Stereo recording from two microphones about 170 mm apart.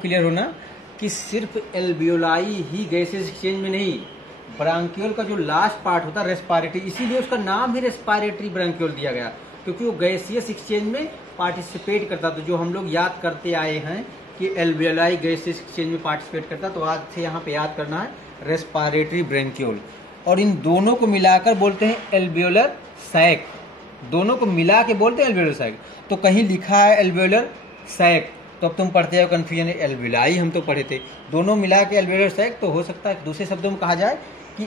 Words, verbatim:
Clear होना कि सिर्फ एल्वियोलाई ही गैसेज एक्सचेंज में नहीं, ब्रांकियोल का जो लास्ट पार्ट होता है रेस्पिरेटरी, इसीलिए उसका नाम ही रेस्पिरेटरी ब्रांकियोल दिया गया, क्योंकि वो गैसियस एक्सचेंज में पार्टिसिपेट करता। तो जो हम लोग याद करते आए हैं कि एल्वियोलाई गैसियस एक्सचेंज में पार्टिसिपेट करता, तो आज से यहाँ पे याद करना है रेस्पिरेटरी ब्रांकियोल। और इन दोनों को मिलाकर बोलते हैं एल्वियोलर सैक, दोनों को मिला के बोलते हैं एल्वियोलर सैक। तो कहीं लिखा है एल्वियोलर सैक, तो अब तुम पढ़ते हो कन्फ्यूजन, एल्वियोलाई हम तो पढ़े थे, दोनों मिला के एल्वियोलर सैक, तो हो सकता है दूसरे शब्दों में कहा जाए कि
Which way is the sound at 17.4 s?
10° left (ahead or behind).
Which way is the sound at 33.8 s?
30° left (ahead or behind).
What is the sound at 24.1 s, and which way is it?
Speech, 60° left (ahead or behind).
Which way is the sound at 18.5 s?
30° left (ahead or behind).